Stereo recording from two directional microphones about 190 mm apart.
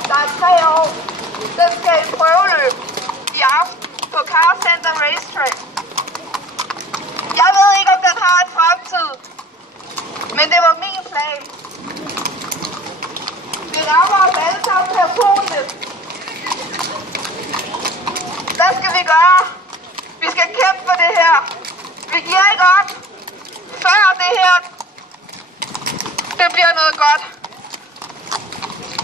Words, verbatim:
Der er tre år. Den skal i prøveløb i aften på Car Center Racetrack. Jeg ved ikke, om den har en fremtid, men det var min plan. Det rammer os alle sammen personligt. Hvad skal vi gøre? Vi skal kæmpe for det her. Vi giver ikke op, før det her det bliver noget godt.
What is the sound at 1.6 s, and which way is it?
A woman's voice, 10° left (ahead or behind).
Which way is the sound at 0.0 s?
10° left (ahead or behind).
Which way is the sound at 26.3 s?
5° left (ahead or behind).